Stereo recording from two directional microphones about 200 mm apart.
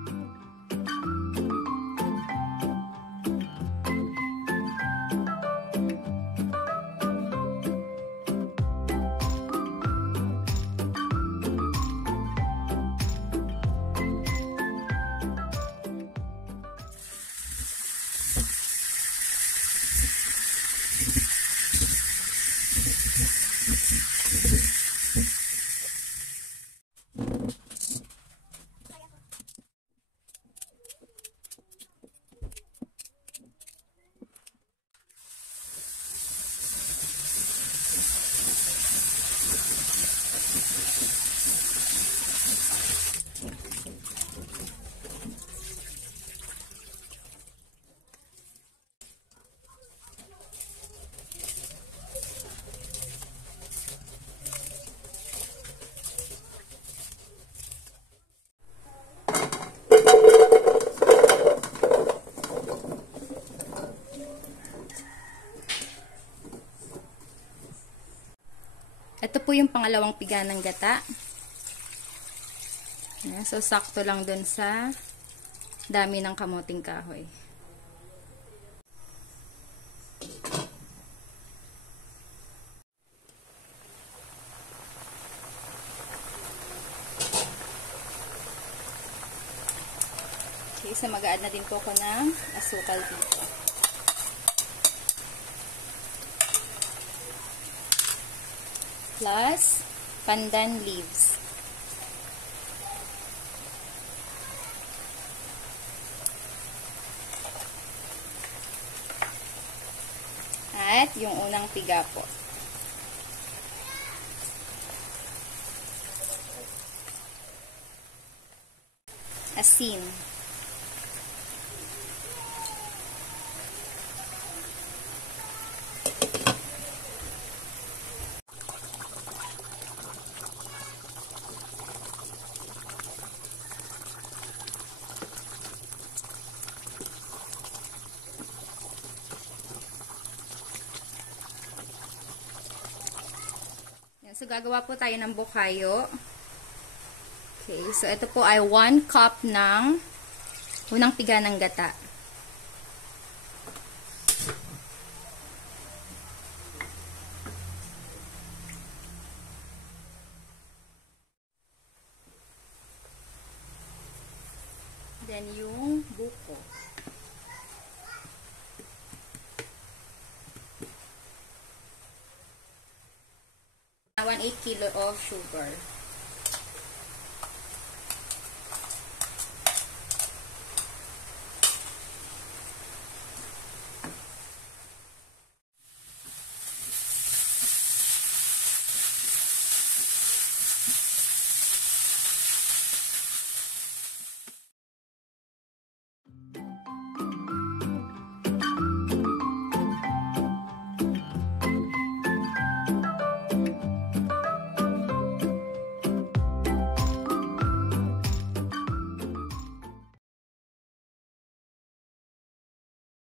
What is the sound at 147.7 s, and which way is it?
Speech, 65° left (ahead or behind).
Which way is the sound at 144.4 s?
50° left (ahead or behind).